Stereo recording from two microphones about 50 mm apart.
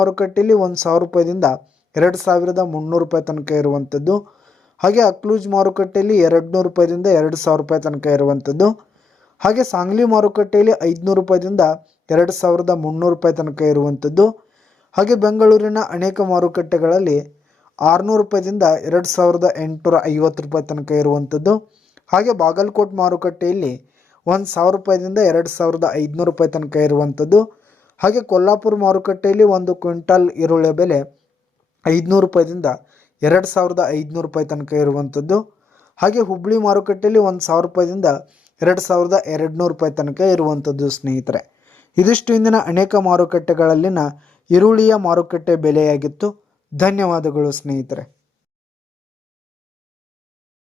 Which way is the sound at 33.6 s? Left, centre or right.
Centre.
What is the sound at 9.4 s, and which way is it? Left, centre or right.
Speech, centre.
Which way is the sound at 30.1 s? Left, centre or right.
Left.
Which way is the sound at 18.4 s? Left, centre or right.
Centre.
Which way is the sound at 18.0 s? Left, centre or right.
Centre.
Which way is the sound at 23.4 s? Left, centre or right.
Right.